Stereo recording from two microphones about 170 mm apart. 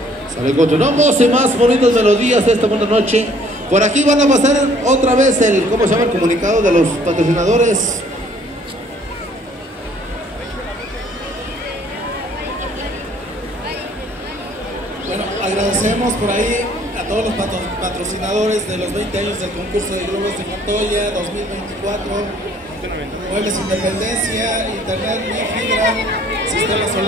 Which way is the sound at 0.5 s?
45° right (ahead or behind).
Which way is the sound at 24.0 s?
50° right (ahead or behind).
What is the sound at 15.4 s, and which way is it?
Speech, 45° right (ahead or behind).